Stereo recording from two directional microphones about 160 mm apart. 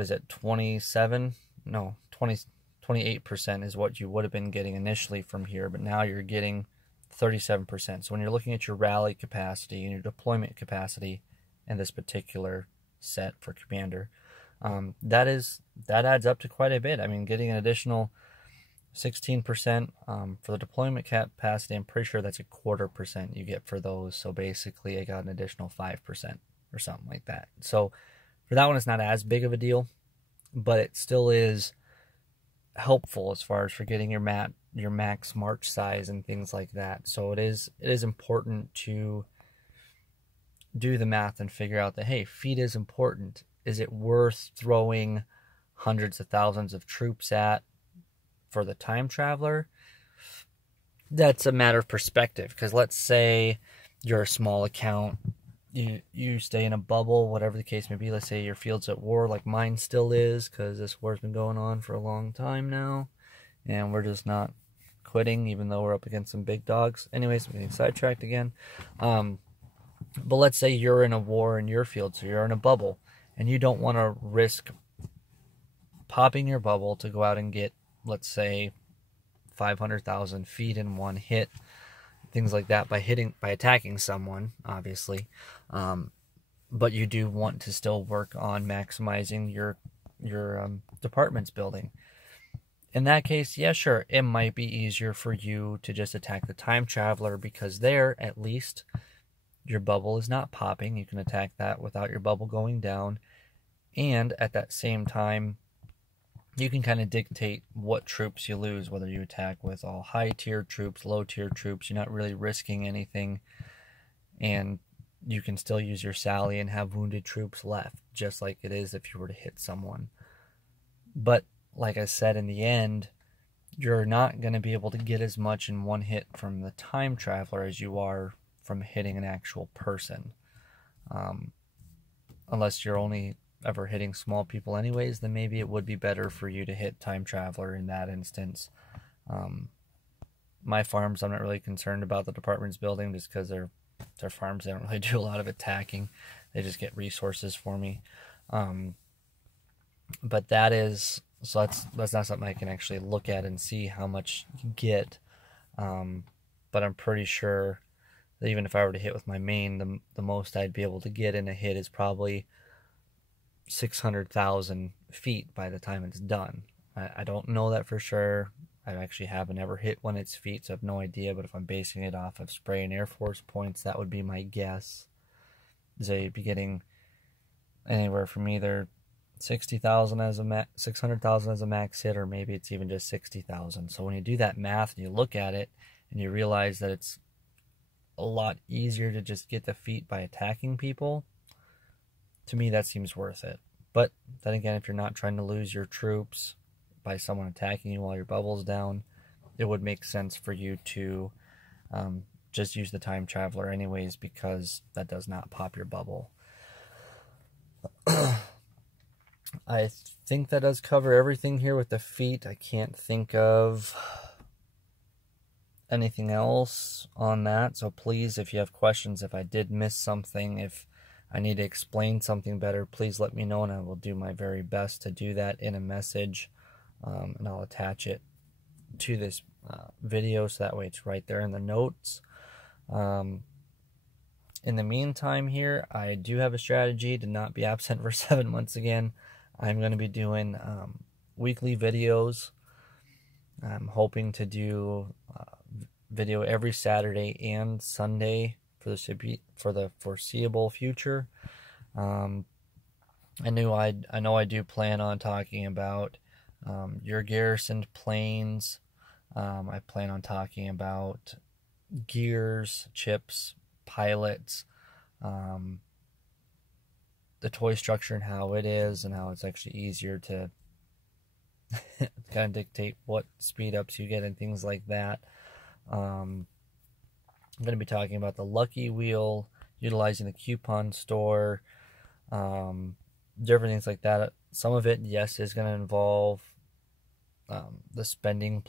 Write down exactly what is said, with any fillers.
is it twenty-seven? No, twenty, twenty-eight percent is what you would have been getting initially from here, but now you're getting thirty-seven percent. So when you're looking at your rally capacity and your deployment capacity in this particular set for Commander, um, that is that adds up to quite a bit. I mean, getting an additional sixteen percent um, for the deployment capacity, I'm pretty sure that's a quarter percent you get for those. So basically I got an additional five percent or something like that. So for that one, it's not as big of a deal, but it still is helpful as far as for getting your mat your max march size and things like that. So it is it is important to do the math and figure out that, hey, feet is important. Is it worth throwing hundreds of thousands of troops at for the time traveler? That's a matter of perspective, because let's say you're a small account, you you stay in a bubble, whatever the case may be. Let's say your field's at war, like mine still is, because this war's been going on for a long time now, and we're just not quitting, even though we're up against some big dogs. Anyways, I'm getting sidetracked again. Um, but let's say you're in a war in your field, so you're in a bubble, and you don't want to risk popping your bubble to go out and get, let's say, five hundred thousand feet in one hit, things like that, by hitting, by attacking someone, obviously. Um, but you do want to still work on maximizing your your um, department's building. In that case, yeah, sure, it might be easier for you to just attack the time traveler, because there, at least, your bubble is not popping. You can attack that without your bubble going down, and at that same time, you can kind of dictate what troops you lose, whether you attack with all high-tier troops, low-tier troops. You're not really risking anything, and you can still use your Sally and have wounded troops left, just like it is if you were to hit someone. But like I said, in the end, you're not going to be able to get as much in one hit from the time traveler as you are from hitting an actual person. Um, unless you're only ever hitting small people anyways, then maybe it would be better for you to hit time traveler in that instance. Um, my farms, I'm not really concerned about the department's building, just because they're, they're farms, they don't really do a lot of attacking. They just get resources for me. Um, but that is, so that's, that's not something I can actually look at and see how much you get. Um, but I'm pretty sure that even if I were to hit with my main, the, the most I'd be able to get in a hit is probably six hundred thousand feet by the time it's done. I, I don't know that for sure. I actually haven't ever hit one of its feet, so I have no idea, but if I'm basing it off of spray and Air Force points, that would be my guess. They'd be getting anywhere from either sixty thousand as a max, six hundred thousand as a max hit, or maybe it's even just sixty thousand. So when you do that math and you look at it and you realize that it's a lot easier to just get the feet by attacking people, to me that seems worth it. But then again, if you're not trying to lose your troops by someone attacking you while your bubble's down, it would make sense for you to um, just use the time traveler anyways, because that does not pop your bubble. I think that does cover everything here with the feet. I can't think of anything else on that, so please, if you have questions, if I did miss something, if I need to explain something better, please let me know, and I will do my very best to do that in a message, um, and I'll attach it to this uh, video, so that way it's right there in the notes. Um, in the meantime here, I do have a strategy to not be absent for seven months again. I'm going to be doing um, weekly videos. I'm hoping to do uh, video every Saturday and Sunday for the for the foreseeable future. Um, I knew I I know I do plan on talking about um, your garrisoned planes. Um, I plan on talking about gears, chips, pilots, um, the toy structure and how it is, and how it's actually easier to kind of dictate what speed ups you get and things like that. Um, I'm going to be talking about the Lucky Wheel, utilizing the coupon store, um, different things like that. Some of it, yes, is going to involve um, the spending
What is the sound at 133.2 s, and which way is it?
Speech, 5° right (ahead or behind).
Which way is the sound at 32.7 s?
15° right (ahead or behind).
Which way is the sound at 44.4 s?
5° right (ahead or behind).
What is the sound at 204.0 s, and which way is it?
Speech, 20° right (ahead or behind).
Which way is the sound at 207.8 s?
20° right (ahead or behind).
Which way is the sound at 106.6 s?
5° right (ahead or behind).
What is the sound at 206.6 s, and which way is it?
Gasp, 20° right (ahead or behind).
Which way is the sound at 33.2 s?
5° right (ahead or behind).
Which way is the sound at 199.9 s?
10° right (ahead or behind).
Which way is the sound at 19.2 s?
10° right (ahead or behind).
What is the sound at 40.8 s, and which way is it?
Speech, 10° right (ahead or behind).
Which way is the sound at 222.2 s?
20° right (ahead or behind).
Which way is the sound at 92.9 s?
10° right (ahead or behind).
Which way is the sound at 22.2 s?
5° right (ahead or behind).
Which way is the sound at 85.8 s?
15° left (ahead or behind).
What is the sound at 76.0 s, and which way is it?
Speech, 5° right (ahead or behind).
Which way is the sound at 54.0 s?
Centre (ahead or behind).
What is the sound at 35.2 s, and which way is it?
Speech, 20° right (ahead or behind).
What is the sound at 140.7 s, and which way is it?
Speech, 10° right (ahead or behind).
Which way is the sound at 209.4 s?
20° right (ahead or behind).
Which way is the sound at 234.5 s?
25° right (ahead or behind).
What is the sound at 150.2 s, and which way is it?
Speech, 5° right (ahead or behind).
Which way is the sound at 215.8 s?
20° right (ahead or behind).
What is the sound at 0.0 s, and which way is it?
Speech, 10° right (ahead or behind).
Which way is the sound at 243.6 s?
20° right (ahead or behind).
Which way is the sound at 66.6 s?
15° right (ahead or behind).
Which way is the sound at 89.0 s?
10° right (ahead or behind).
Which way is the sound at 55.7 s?
20° right (ahead or behind).